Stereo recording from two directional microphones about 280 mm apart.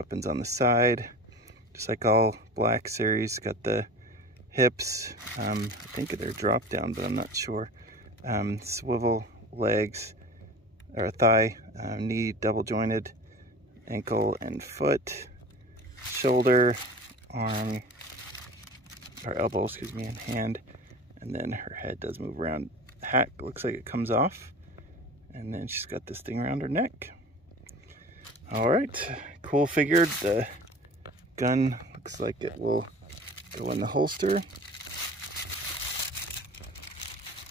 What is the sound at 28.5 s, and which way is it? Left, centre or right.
Speech, right.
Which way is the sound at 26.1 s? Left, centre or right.
Right.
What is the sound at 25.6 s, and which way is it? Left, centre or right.
Speech, centre.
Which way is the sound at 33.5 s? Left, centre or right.
Right.